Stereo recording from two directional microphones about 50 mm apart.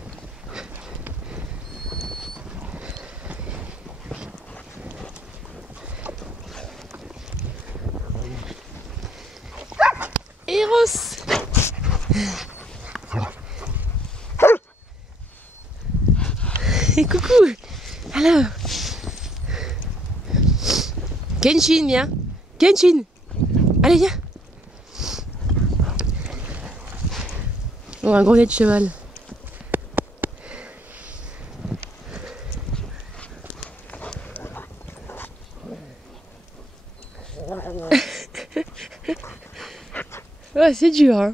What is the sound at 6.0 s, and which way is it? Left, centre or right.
Boat, right.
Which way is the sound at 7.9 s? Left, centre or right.
Centre.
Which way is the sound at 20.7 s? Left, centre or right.
Centre.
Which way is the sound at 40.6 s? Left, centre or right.
Centre.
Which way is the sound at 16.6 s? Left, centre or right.
Centre.